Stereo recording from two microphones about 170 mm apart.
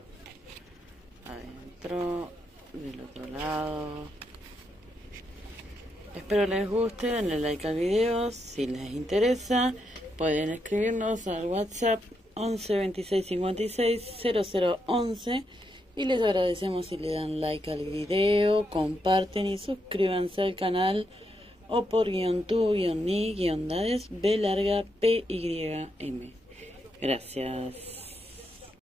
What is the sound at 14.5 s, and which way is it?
Speech, 30° right (ahead or behind).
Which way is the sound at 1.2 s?
5° right (ahead or behind).